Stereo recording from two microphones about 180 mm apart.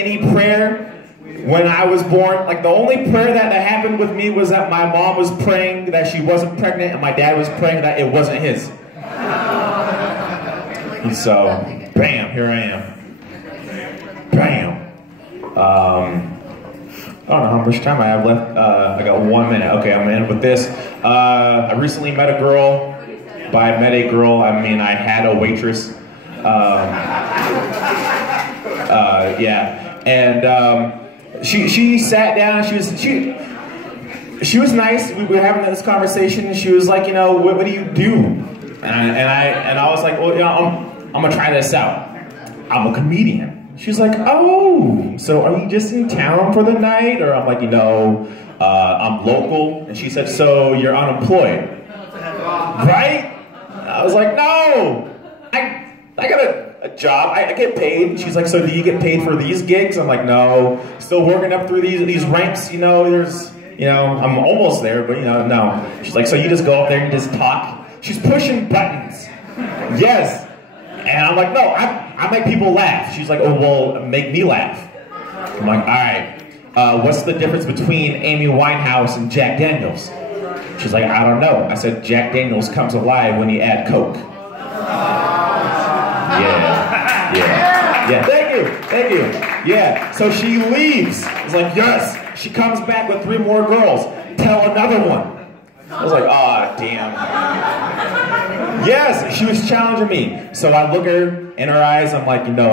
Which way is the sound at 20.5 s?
65° right (ahead or behind).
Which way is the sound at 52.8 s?
65° right (ahead or behind).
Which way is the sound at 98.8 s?
65° right (ahead or behind).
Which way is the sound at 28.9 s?
65° right (ahead or behind).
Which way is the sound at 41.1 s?
65° right (ahead or behind).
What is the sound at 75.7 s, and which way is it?
A man's voice, 65° right (ahead or behind).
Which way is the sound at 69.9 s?
65° right (ahead or behind).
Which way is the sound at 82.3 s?
65° right (ahead or behind).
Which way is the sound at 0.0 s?
70° right (ahead or behind).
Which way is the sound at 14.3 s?
70° right (ahead or behind).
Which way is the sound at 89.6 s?
65° right (ahead or behind).